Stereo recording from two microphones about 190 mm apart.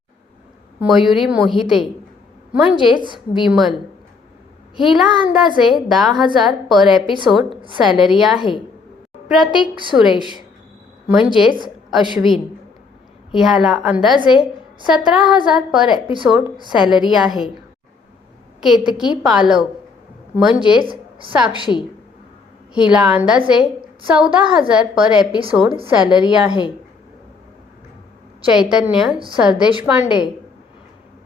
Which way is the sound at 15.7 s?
5° right (ahead or behind).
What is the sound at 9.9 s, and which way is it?
A woman's voice, 5° right (ahead or behind).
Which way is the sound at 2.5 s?
5° right (ahead or behind).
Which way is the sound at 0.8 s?
Centre (ahead or behind).